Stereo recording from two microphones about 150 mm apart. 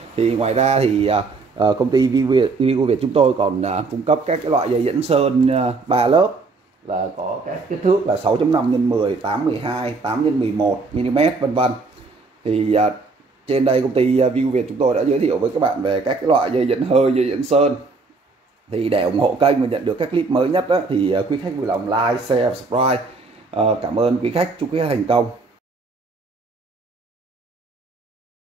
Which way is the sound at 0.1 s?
45° right (ahead or behind).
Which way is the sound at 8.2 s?
35° right (ahead or behind).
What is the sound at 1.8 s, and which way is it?
Speech, 25° right (ahead or behind).